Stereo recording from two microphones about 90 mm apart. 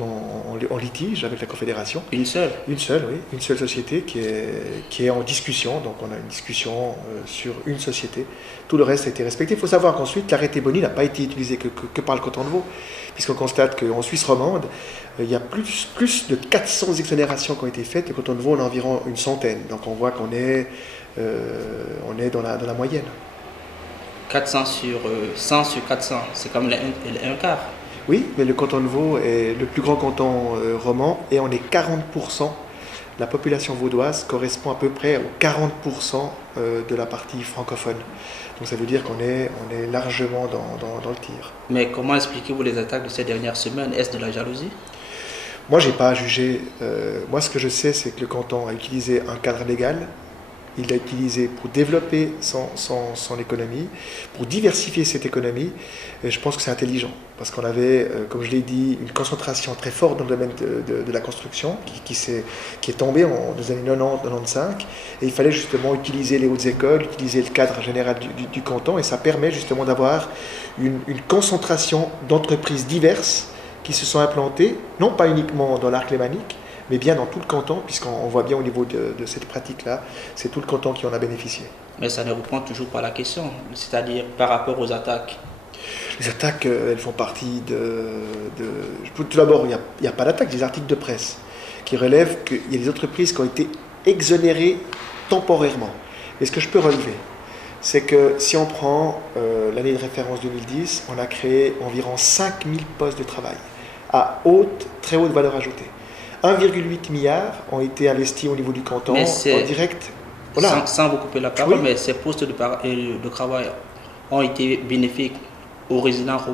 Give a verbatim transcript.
En, en litige avec la Confédération. Une seule Une seule, oui. Une seule société qui est, qui est en discussion. Donc on a une discussion euh, sur une société. Tout le reste a été respecté. Il faut savoir qu'ensuite, l'arrêté Boni n'a pas été utilisé que, que, que par le canton de Vaud, puisqu'on constate qu'en Suisse romande, euh, il y a plus, plus de quatre cents exonérations qui ont été faites. Le canton de Vaud, on a environ une centaine. Donc on voit qu'on est, euh, on est dans la, dans la moyenne. quatre cents sur euh, cent sur quatre cents, c'est comme le un quart. Oui, mais le canton de Vaud est le plus grand canton euh, roman et on est quarante pour cent. La population vaudoise correspond à peu près aux quarante pour cent euh, de la partie francophone. Donc ça veut dire qu'on est, on est largement dans, dans, dans le tir. Mais comment expliquez-vous les attaques de ces dernières semaines? Est-ce de la jalousie? Moi, je n'ai pas à juger. Euh, moi, ce que je sais, c'est que le canton a utilisé un cadre légal. Il l'a utilisé pour développer son, son, son économie, pour diversifier cette économie. Et je pense que c'est intelligent, parce qu'on avait, euh, comme je l'ai dit, une concentration très forte dans le domaine de, de, de la construction, qui, qui, s'est, qui est tombée en, dans les années quatre-vingt-dix quatre-vingt-quinze, et il fallait justement utiliser les hautes écoles, utiliser le cadre général du, du, du canton, et ça permet justement d'avoir une, une concentration d'entreprises diverses qui se sont implantées, non pas uniquement dans l'arc lémanique, mais bien dans tout le canton, puisqu'on voit bien au niveau de, de cette pratique-là, c'est tout le canton qui en a bénéficié. Mais ça ne reprend toujours pas la question, c'est-à-dire par rapport aux attaques. Les attaques, elles font partie de... de... Tout d'abord, il n'y a, a pas d'attaque, des articles de presse qui relèvent qu'il y a des entreprises qui ont été exonérées temporairement. Et ce que je peux relever, c'est que si on prend euh, l'année de référence deux mille dix, on a créé environ cinq mille postes de travail à haute, très haute valeur ajoutée. un virgule huit milliard ont été investis au niveau du canton en direct. Voilà. Sans, sans vous couper la parole, oui. Mais ces postes de, de travail ont été bénéfiques aux résidents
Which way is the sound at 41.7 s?
5° left (ahead or behind).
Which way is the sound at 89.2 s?
Centre (ahead or behind).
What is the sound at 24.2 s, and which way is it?
Speech, 10° left (ahead or behind).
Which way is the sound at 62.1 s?
Centre (ahead or behind).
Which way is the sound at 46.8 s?
5° left (ahead or behind).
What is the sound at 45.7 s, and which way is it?
Speech, centre (ahead or behind).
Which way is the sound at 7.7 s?
Centre (ahead or behind).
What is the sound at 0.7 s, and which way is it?
Speech, centre (ahead or behind).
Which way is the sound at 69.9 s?
Centre (ahead or behind).